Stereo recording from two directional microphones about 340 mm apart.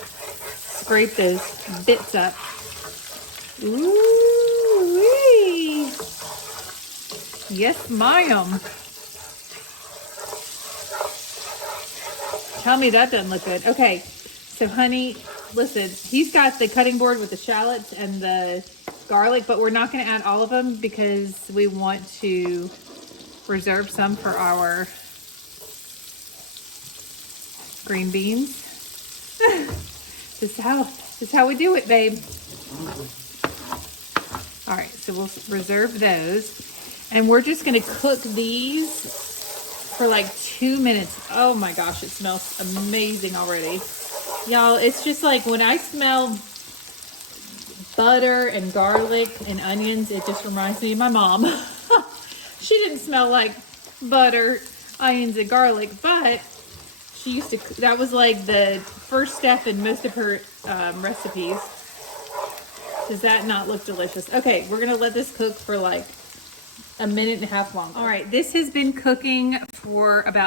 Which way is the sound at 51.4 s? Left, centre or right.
Centre.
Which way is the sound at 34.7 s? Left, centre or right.
Left.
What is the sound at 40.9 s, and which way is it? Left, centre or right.
Speech, left.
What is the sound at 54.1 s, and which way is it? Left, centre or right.
Frying, left.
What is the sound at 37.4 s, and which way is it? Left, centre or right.
Frying, left.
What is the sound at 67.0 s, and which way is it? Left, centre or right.
Frying, centre.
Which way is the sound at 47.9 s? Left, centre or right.
Centre.